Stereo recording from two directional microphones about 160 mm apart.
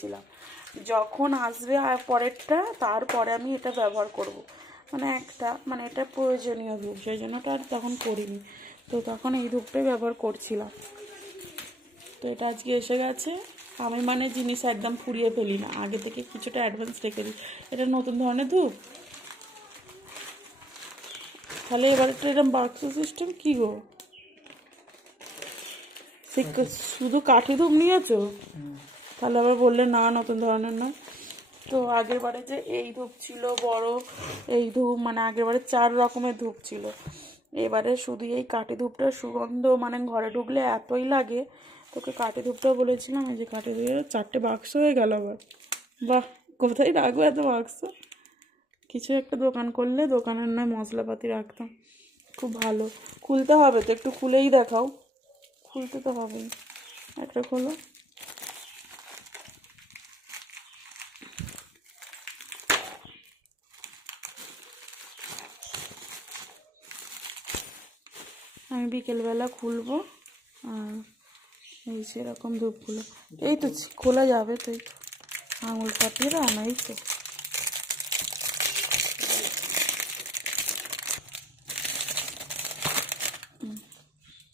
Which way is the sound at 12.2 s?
35° right (ahead or behind).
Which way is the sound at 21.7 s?
30° right (ahead or behind).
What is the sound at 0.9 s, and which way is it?
Speech, 15° right (ahead or behind).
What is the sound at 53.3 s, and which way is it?
Speech, 40° right (ahead or behind).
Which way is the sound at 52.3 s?
25° right (ahead or behind).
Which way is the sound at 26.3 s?
55° right (ahead or behind).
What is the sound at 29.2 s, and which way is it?
Speech, 35° right (ahead or behind).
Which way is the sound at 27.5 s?
25° right (ahead or behind).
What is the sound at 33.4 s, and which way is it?
Speech, 25° right (ahead or behind).